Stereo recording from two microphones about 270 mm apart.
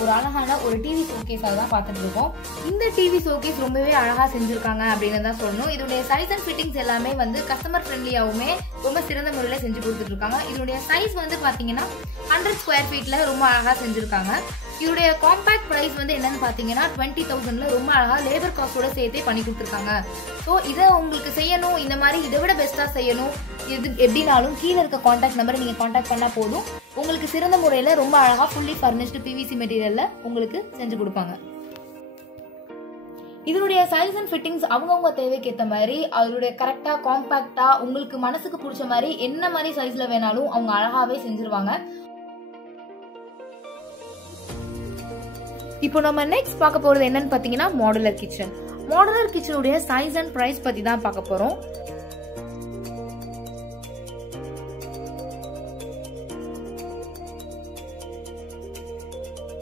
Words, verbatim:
ஒரு அழகான ஒரு டிவி ஷோகேஸாக தான் பார்த்துட்டு இருக்கோம். இந்த டிவி ஷோகேஸ் ரொம்பவே அழகாக செஞ்சுருக்காங்க அப்படின்னு தான் சொல்லணும். இதனுடைய சைஸ் அண்ட் ஃபிட்டிங்ஸ் எல்லாமே வந்து கஸ்டமர் ஃப்ரெண்ட்லியாகவுமே ரொம்ப சிறந்த முறையில் செஞ்சு கொடுத்துட்டு இருக்காங்க. இதனுடைய சைஸ் வந்து பார்த்தீங்கன்னா ஹண்ட்ரட் ஸ்கொயர் ஃபீட்ல ரொம்ப அழகாக செஞ்சுருக்காங்க. இதோடைய காம்பேக்ட் பிரைஸ் வந்து என்னன்னு பாத்தீங்கன்னா டுவெண்ட்டி தௌசண்ட்ல ரொம்ப அழகா லேபர் காஸ்டோட சேர்த்தே பண்ணி கொடுத்துருக்காங்க. ஸோ இதை உங்களுக்கு செய்யணும், இந்த மாதிரி இதை விட பெஸ்டா செய்யணும், இது எப்படினாலும் கீழே இருக்க கான்டாக்ட் நம்பரை நீங்க கான்டாக்ட் பண்ணா போதும். உங்களுக்கு சிறந்த முறையில ரொம்ப அழகா ஃபுல்லி ஃபர்னிஷ்டு பிவிசி மெட்டீரியல்ல உங்களுக்கு செஞ்சு கொடுப்பாங்க. இதனுடைய சைஸ் அண்ட் ஃபிட்டிங்ஸ் அவங்கவுங்க தேவைக்கு ஏற்ற மாதிரி அதனுடைய கரெக்டா காம்பாக்டா உங்களுக்கு மனசுக்கு பிடிச்ச மாதிரி என்ன மாதிரி சைஸ்ல வேணாலும் அவங்க அழகாவே செஞ்சிருவாங்க. இப்போ நம்ம நெக்ஸ்ட் பார்க்க போறது என்னன்னு பாத்தீங்கன்னா modular kitchen. Modular கிச்சனுடைய size and price பத்தி தான் பார்க்க போறோம்.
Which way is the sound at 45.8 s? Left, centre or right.
Centre.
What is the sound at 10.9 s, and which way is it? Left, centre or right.
Speech, left.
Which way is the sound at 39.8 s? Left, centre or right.
Centre.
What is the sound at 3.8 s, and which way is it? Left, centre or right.
Speech, left.